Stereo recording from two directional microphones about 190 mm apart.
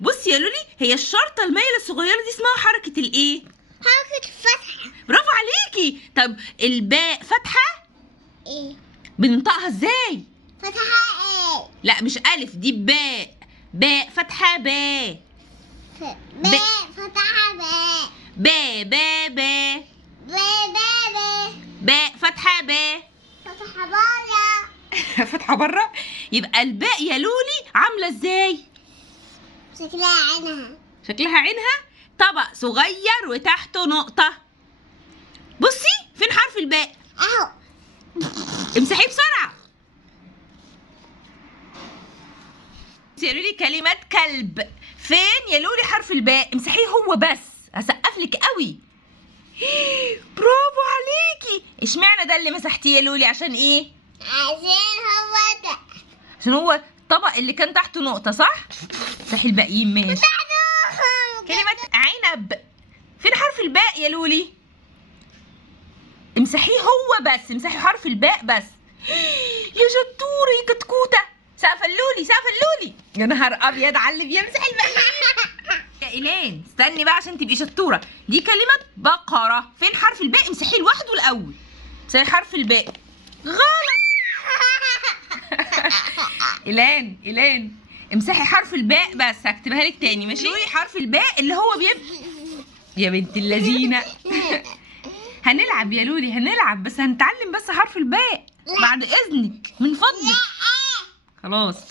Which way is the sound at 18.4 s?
5° left (ahead or behind).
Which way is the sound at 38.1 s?
20° right (ahead or behind).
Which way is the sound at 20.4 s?
20° right (ahead or behind).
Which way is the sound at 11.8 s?
Centre (ahead or behind).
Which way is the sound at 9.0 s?
Centre (ahead or behind).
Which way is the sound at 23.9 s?
25° right (ahead or behind).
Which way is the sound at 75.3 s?
10° right (ahead or behind).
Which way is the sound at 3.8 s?
35° right (ahead or behind).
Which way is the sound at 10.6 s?
15° right (ahead or behind).